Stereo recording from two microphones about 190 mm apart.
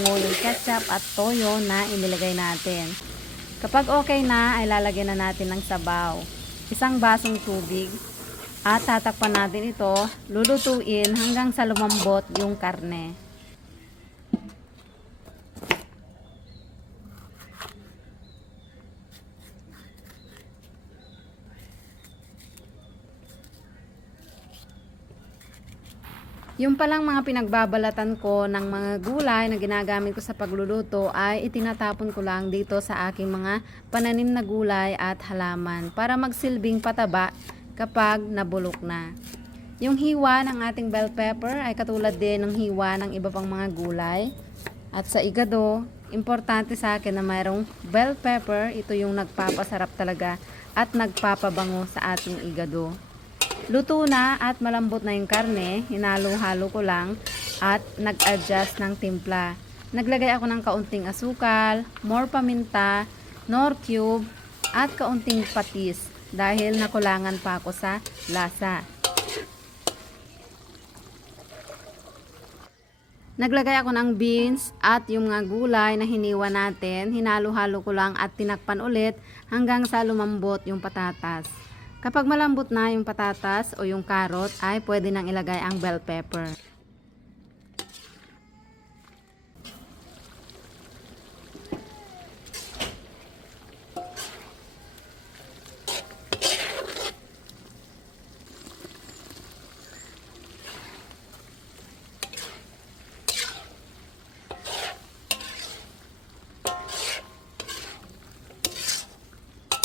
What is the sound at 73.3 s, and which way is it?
A woman's voice, 5° left (ahead or behind).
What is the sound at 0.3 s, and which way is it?
Speech, centre (ahead or behind).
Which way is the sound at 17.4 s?
10° right (ahead or behind).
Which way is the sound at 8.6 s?
10° left (ahead or behind).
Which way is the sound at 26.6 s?
Centre (ahead or behind).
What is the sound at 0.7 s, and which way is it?
Speech, 10° left (ahead or behind).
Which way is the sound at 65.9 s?
Centre (ahead or behind).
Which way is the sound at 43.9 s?
20° left (ahead or behind).